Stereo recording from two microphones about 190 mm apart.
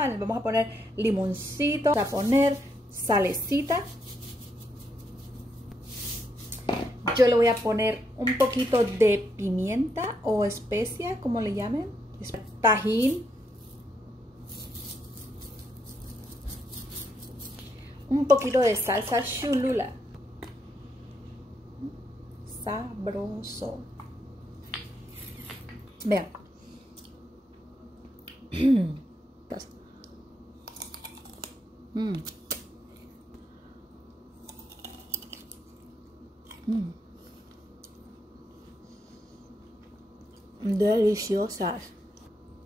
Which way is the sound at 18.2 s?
15° right (ahead or behind).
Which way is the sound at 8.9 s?
15° right (ahead or behind).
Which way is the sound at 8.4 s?
25° right (ahead or behind).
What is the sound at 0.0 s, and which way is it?
A woman's voice, 10° right (ahead or behind).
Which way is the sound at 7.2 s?
20° right (ahead or behind).